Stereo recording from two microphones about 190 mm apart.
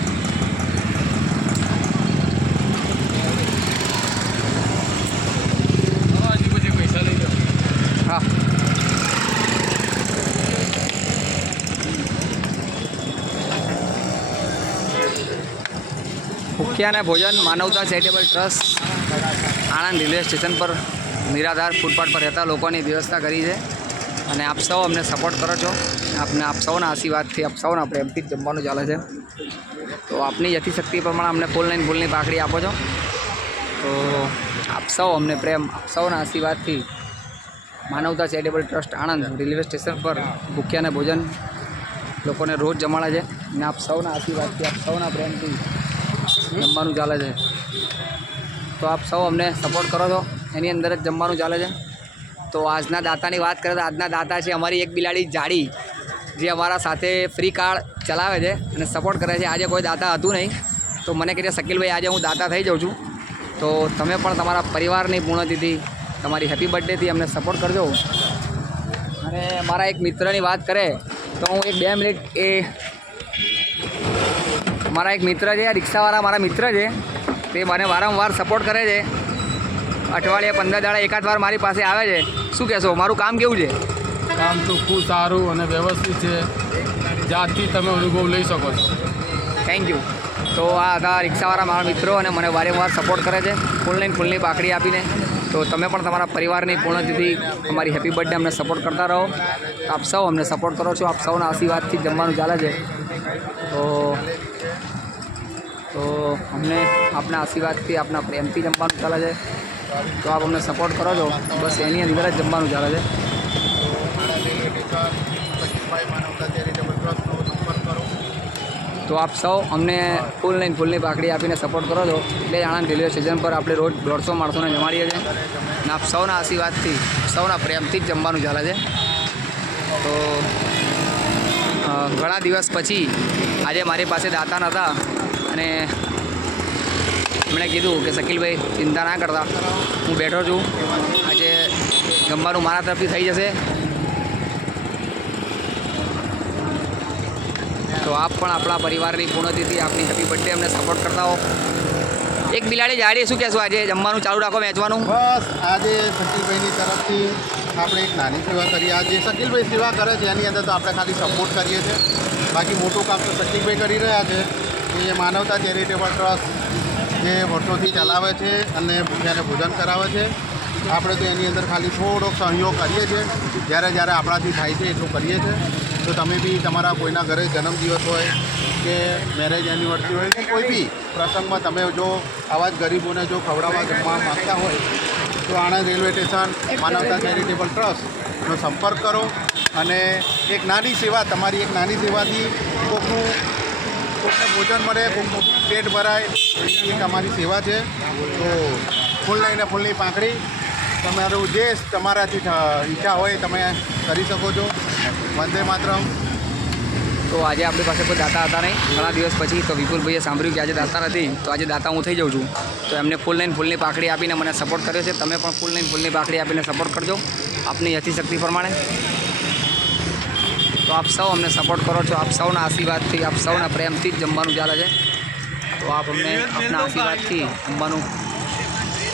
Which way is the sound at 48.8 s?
5° right (ahead or behind).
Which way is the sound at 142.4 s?
Centre (ahead or behind).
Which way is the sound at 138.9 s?
5° right (ahead or behind).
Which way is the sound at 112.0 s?
5° right (ahead or behind).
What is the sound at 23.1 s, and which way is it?
Speech, 15° right (ahead or behind).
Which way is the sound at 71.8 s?
15° left (ahead or behind).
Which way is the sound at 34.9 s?
Centre (ahead or behind).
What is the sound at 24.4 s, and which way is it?
Speech, 5° right (ahead or behind).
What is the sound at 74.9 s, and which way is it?
A man's voice, 5° left (ahead or behind).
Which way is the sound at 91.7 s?
5° right (ahead or behind).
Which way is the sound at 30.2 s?
5° left (ahead or behind).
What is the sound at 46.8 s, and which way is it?
Speech, 5° right (ahead or behind).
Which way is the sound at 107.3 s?
Centre (ahead or behind).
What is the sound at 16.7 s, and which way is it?
Speech, centre (ahead or behind).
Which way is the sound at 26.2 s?
5° left (ahead or behind).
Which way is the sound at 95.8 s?
5° right (ahead or behind).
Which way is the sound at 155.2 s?
20° left (ahead or behind).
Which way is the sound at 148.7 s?
5° right (ahead or behind).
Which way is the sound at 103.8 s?
15° right (ahead or behind).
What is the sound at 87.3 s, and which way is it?
A man's voice, 5° left (ahead or behind).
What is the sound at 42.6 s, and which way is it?
Speech, 5° right (ahead or behind).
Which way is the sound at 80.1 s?
Centre (ahead or behind).